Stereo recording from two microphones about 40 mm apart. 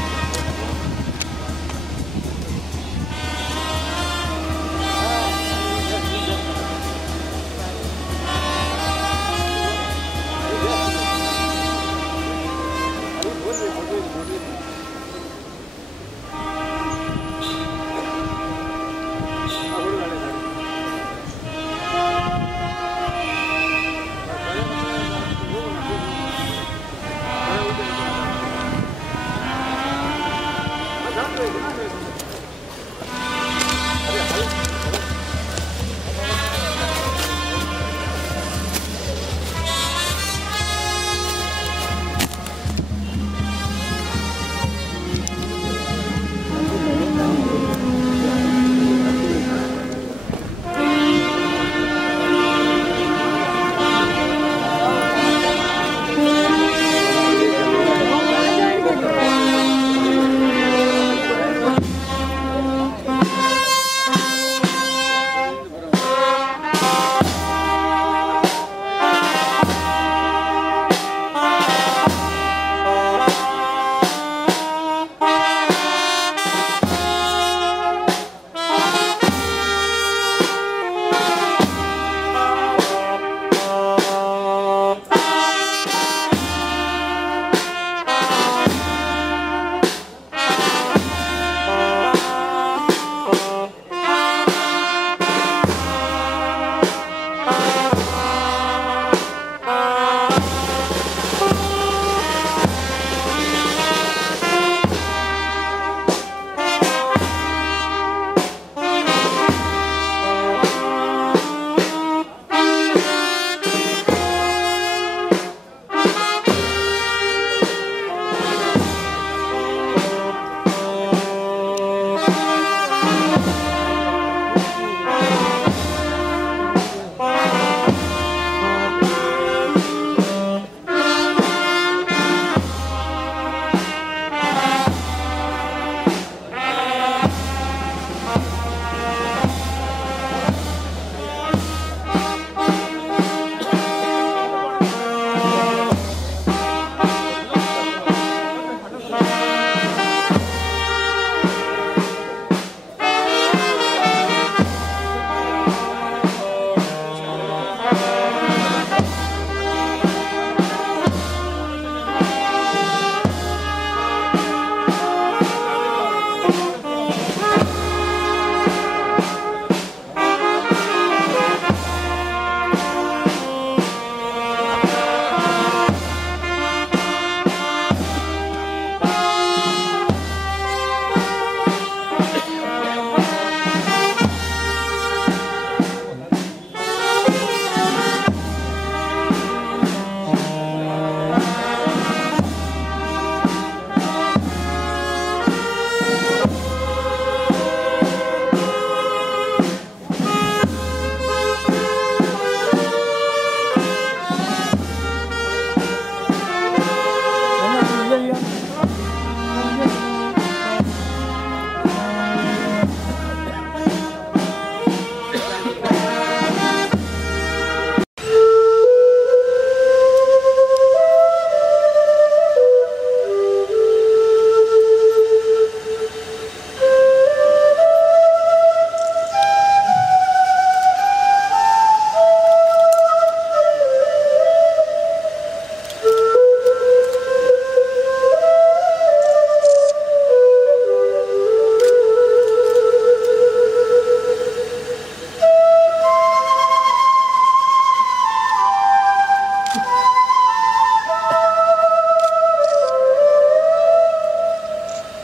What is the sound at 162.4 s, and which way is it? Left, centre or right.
Music, centre.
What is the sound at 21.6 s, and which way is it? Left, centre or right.
Vehicle, centre.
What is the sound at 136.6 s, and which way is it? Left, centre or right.
Music, centre.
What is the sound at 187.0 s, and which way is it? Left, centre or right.
Music, centre.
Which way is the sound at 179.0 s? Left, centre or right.
Centre.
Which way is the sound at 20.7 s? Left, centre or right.
Centre.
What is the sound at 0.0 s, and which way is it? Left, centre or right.
Music, centre.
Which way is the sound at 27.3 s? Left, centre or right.
Centre.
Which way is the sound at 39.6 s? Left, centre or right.
Centre.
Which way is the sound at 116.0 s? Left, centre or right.
Centre.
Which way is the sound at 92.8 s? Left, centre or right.
Centre.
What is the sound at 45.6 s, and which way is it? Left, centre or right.
Music, centre.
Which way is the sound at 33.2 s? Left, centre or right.
Centre.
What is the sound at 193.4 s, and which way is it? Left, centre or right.
Music, centre.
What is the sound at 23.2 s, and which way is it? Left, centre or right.
Music, centre.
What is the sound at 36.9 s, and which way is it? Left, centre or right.
Music, centre.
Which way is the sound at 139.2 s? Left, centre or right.
Centre.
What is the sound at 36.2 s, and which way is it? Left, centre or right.
Music, centre.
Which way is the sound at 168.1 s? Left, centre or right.
Centre.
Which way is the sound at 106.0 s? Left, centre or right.
Centre.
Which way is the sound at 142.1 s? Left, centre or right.
Centre.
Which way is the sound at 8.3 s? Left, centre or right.
Centre.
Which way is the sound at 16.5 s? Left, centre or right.
Centre.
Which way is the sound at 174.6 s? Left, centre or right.
Centre.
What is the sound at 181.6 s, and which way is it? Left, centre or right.
Music, centre.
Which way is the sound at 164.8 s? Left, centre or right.
Centre.